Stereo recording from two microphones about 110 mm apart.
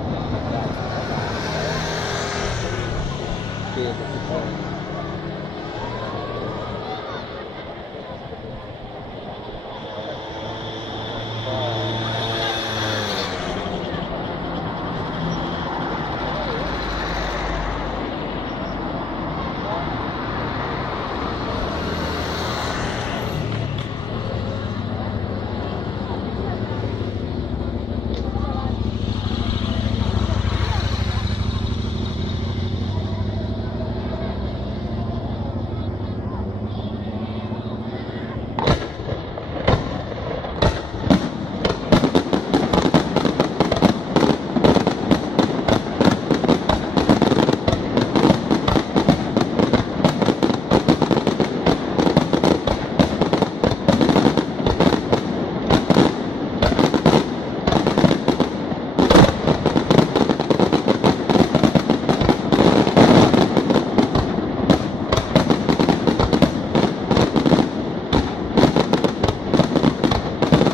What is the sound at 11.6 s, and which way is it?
Vehicle, 50° right (ahead or behind).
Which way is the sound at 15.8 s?
45° right (ahead or behind).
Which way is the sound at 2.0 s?
10° right (ahead or behind).